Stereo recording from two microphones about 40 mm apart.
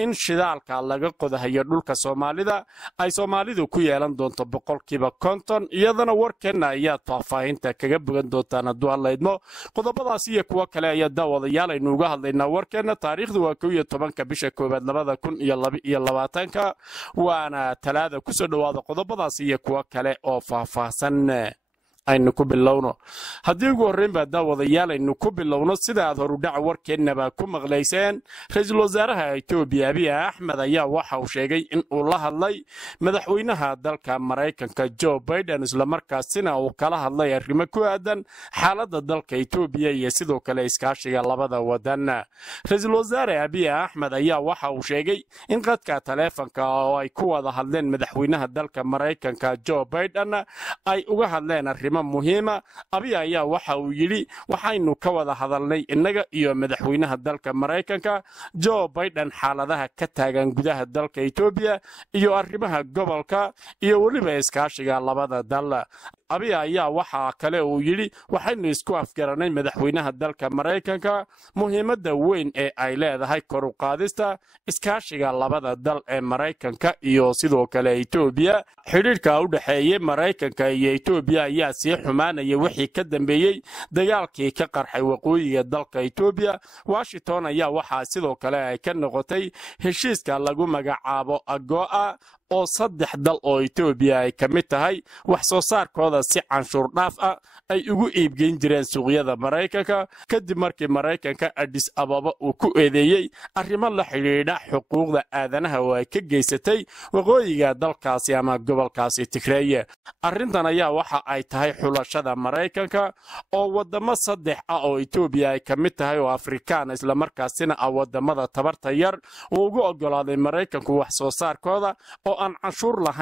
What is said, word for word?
in shidaalka laga qodahayo dhulka Soomaalida ay Soomaalidu ku yeelan doonto boqolkiiba konton iyadana warkeena ayaa faahfaahinta kaga bogan doontaan hadduu hadlaydmo qodobadaas iyo kuwa kale ayaa daawadayaal aynu uga hadlaynaa warkeena taariikhdu waa kow iyo tobanka bisha koowaad labada kun iyo laba iyo labaatanka waana talaada ku soo dhawaada qodobadaas iyo kuwa kale oo faahfaahsan aynu ku bilowno haddii ugu horreyn baa daawadayaal aynu ku bilowno sida aad horu dhac warkeennaba ku maqlayseen ra'iisul wasaaraha Itoobiya Abiy Ahmed ayaa waxa uu sheegay in uu la hadlay madaxweynaha dalka Mareykanka Joe Biden isla markaasina uu kala hadlay arrimo ku aadan xaaladda dalka Itoobiya iyo sidoo kale iskaashiga labada wadan ra'iisul wasaare Abiy Ahmed ayaa waxa uu sheegay in qadka taleefanka oo ay ku wada hadleen madaxweynaha dalka Mareykanka Joe Biden ay uga hadleen arrimo muhiima Abiy ayaa waxa uu yiri waxaynu ka wada hadalnay inaga iyo madaxweynaha dalka Mareykanka Joe Biden xaaladaha ka taagan gudaha dalka Itoobiya iyo arrimaha gobolka iyo waliba iskaashiga labada dal Abiy ayaa waxa kale uu yiri waxaynu isku afgaranay madaxweynaha dalka Mareykanka muhiimadda weyn ee ay leedahay kor u qaadista iskaashiga labada dal ee Mareykanka iyo sidoo kale Itoobiya xiriirka u dhaxeeya Mareykanka iyo Itoobiya ayaa si xumaanaya wixii ka dambeeyay dagaalkii ka qarxay waqooyiga dalka Itoobiya Washington ayaa waxa sidoo kale ay ka noqotay heshiiska lagu magacaabo AGOA oo saddex dal oo Itoobiya ay ka mid tahay wax soo saarkooda si canshuur dhaaf ah ay ugu iibgeyn jireen suuqyada Mareykanka kadib markii Mareykanka Addis Ababa uu ku eedeeyay arrimo la xiriira xuquuqda aadanaha oo ay ka geysatay waqooyiga dalkaasi ama gobolkaasi Tigray arrintan ayaa waxa ay tahay xulashada Mareykanka oo wadamo saddex ah oo Itoobiya ay ka mid tahay oo Afrikaan isla markaasina ah wadamada tabarta yar uu ugu ogolaaday Mareykanku wax soo saarkooda oo aan canshuur lahayn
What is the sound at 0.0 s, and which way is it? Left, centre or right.
Speech, centre.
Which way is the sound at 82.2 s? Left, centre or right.
Centre.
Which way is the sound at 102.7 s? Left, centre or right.
Centre.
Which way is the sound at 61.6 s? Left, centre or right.
Centre.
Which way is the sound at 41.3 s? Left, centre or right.
Centre.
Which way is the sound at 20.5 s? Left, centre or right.
Centre.